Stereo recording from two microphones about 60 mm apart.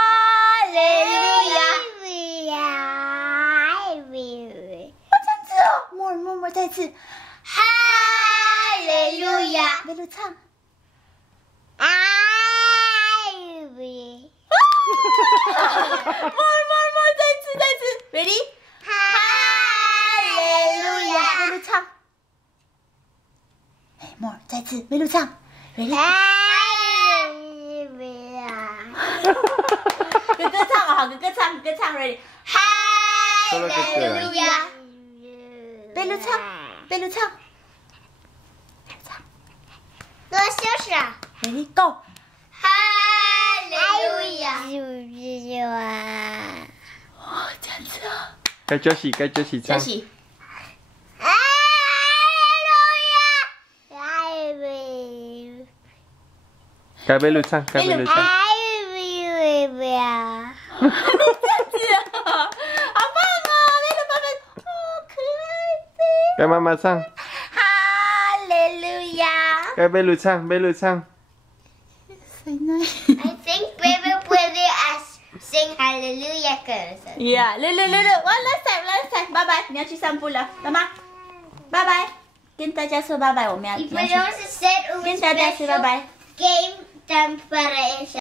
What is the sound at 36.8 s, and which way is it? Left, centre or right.
Speech, centre.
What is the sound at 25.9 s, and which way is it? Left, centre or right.
A child's voice, centre.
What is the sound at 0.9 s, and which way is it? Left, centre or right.
Child singing, right.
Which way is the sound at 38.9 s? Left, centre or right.
Centre.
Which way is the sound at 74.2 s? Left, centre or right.
Centre.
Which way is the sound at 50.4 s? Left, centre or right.
Centre.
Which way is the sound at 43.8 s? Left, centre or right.
Centre.